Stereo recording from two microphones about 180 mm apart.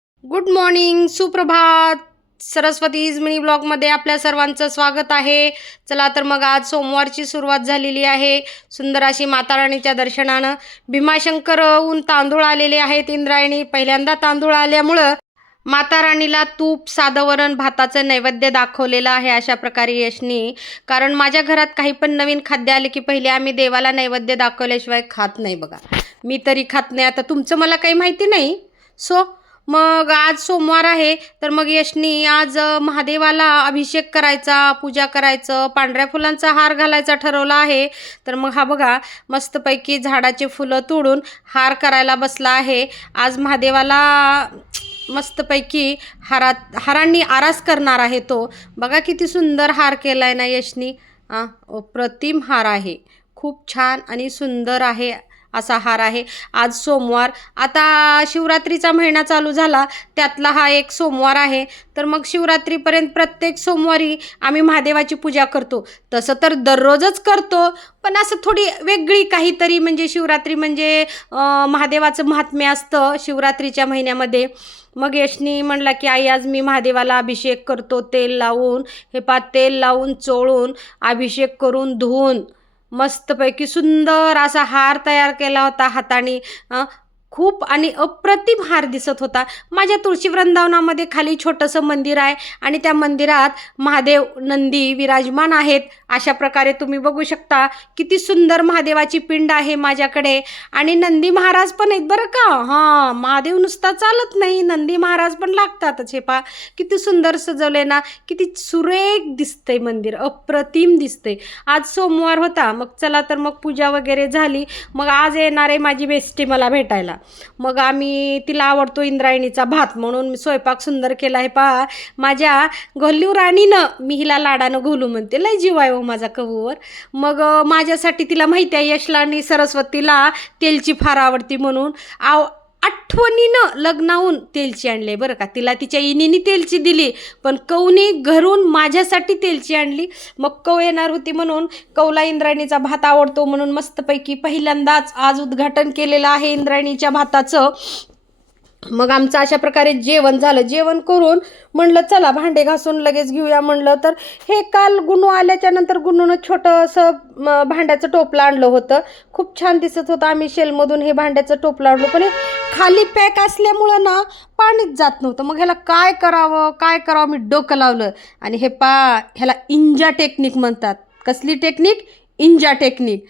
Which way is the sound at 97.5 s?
5° left (ahead or behind).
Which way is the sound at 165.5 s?
5° left (ahead or behind).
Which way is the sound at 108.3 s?
Centre (ahead or behind).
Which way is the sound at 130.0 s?
10° left (ahead or behind).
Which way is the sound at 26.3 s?
Centre (ahead or behind).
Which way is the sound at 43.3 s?
5° left (ahead or behind).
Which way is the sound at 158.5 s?
10° right (ahead or behind).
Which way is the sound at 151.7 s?
5° right (ahead or behind).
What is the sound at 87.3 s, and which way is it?
A woman's voice, 5° left (ahead or behind).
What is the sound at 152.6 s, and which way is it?
Speech, 15° left (ahead or behind).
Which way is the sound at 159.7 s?
5° left (ahead or behind).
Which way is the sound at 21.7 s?
Centre (ahead or behind).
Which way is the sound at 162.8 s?
30° left (ahead or behind).